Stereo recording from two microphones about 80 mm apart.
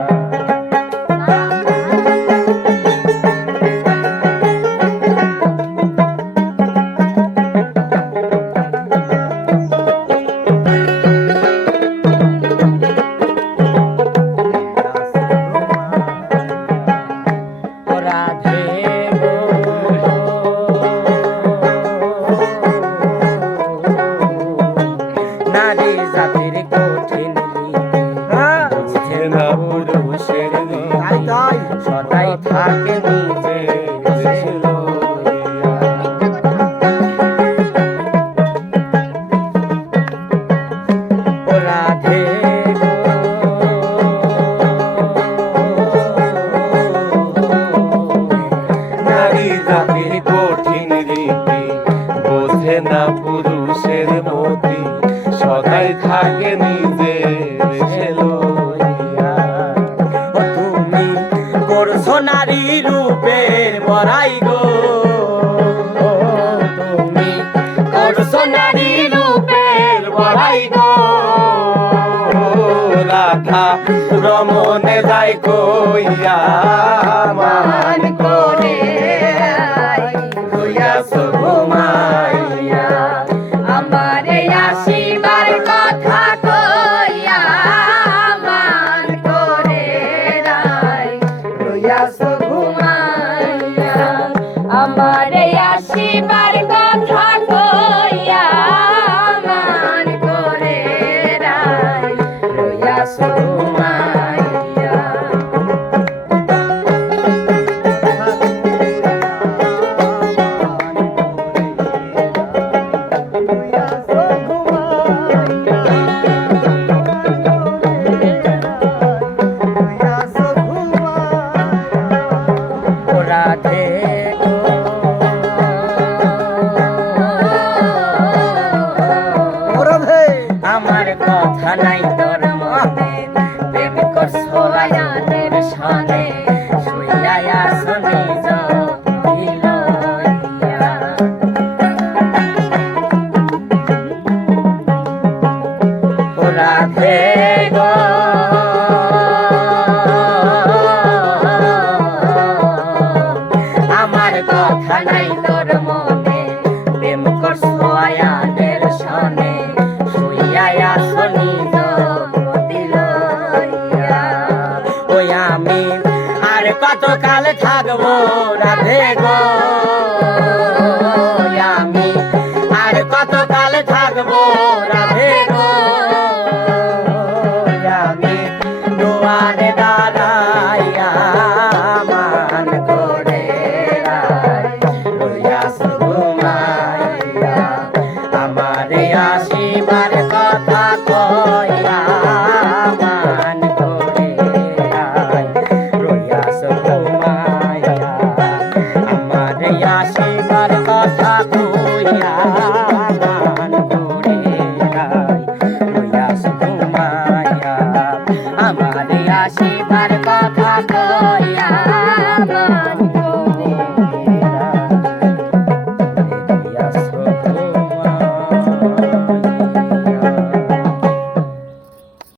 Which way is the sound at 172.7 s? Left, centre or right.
Left.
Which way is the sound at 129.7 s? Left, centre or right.
Left.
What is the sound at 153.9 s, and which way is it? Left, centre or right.
Music, left.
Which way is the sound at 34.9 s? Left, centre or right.
Right.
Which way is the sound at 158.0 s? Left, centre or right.
Left.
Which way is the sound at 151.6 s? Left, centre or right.
Right.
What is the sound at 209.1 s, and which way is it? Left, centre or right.
Music, left.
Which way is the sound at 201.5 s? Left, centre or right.
Right.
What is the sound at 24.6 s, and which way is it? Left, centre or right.
Music, right.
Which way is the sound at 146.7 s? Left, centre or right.
Left.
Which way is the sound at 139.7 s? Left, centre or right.
Left.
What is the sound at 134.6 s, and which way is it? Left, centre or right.
Music, left.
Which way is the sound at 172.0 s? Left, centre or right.
Right.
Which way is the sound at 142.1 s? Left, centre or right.
Centre.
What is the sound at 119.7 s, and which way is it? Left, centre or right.
Music, right.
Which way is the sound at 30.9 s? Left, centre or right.
Left.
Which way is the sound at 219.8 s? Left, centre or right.
Right.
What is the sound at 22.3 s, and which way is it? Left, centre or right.
Music, right.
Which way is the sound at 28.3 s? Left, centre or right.
Left.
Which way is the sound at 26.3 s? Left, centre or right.
Right.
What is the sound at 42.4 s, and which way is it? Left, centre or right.
Music, right.